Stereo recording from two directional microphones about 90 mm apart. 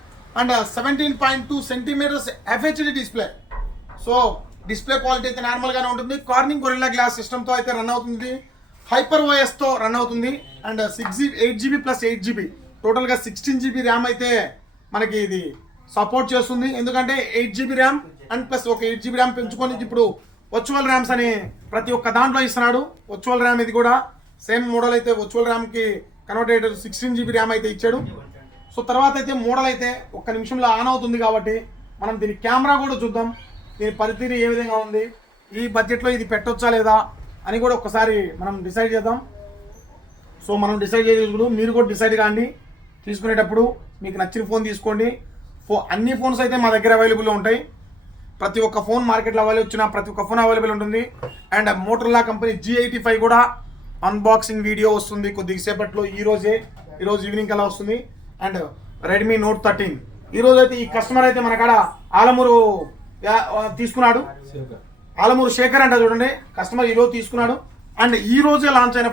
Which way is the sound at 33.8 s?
10° right (ahead or behind).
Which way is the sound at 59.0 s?
10° left (ahead or behind).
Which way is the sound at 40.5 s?
20° right (ahead or behind).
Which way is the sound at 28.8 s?
5° left (ahead or behind).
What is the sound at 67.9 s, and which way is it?
A man's voice, 25° right (ahead or behind).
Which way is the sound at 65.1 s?
30° right (ahead or behind).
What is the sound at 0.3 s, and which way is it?
Speech, 5° right (ahead or behind).